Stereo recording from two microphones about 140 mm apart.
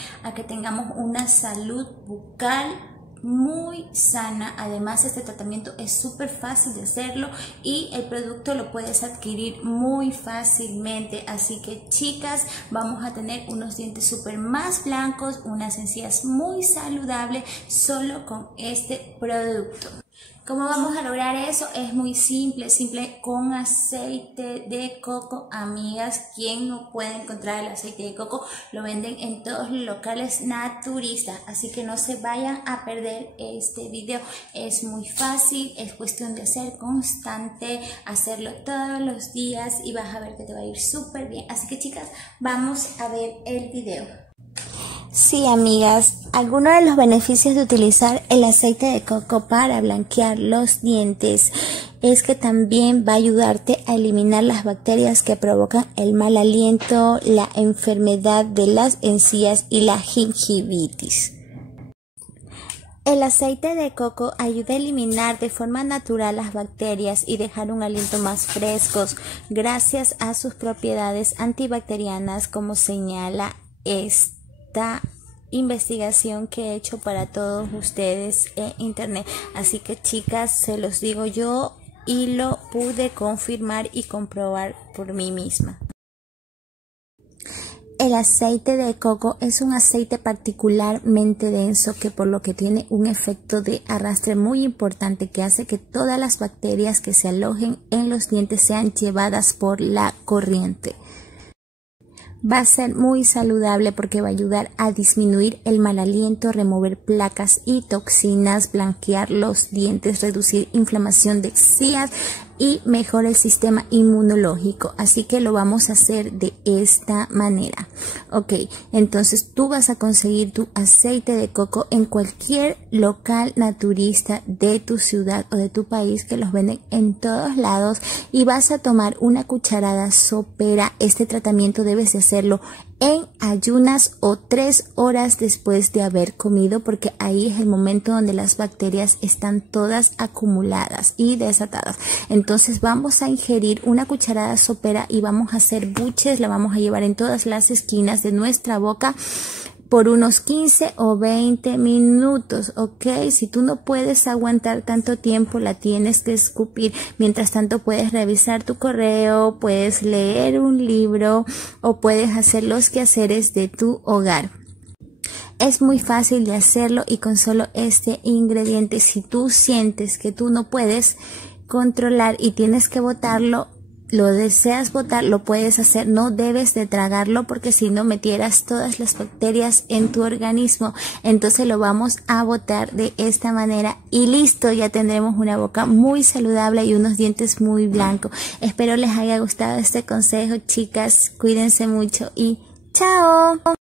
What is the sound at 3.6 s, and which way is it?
A woman's voice, centre (ahead or behind).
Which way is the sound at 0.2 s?
Centre (ahead or behind).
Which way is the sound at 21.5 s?
5° right (ahead or behind).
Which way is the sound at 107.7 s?
15° right (ahead or behind).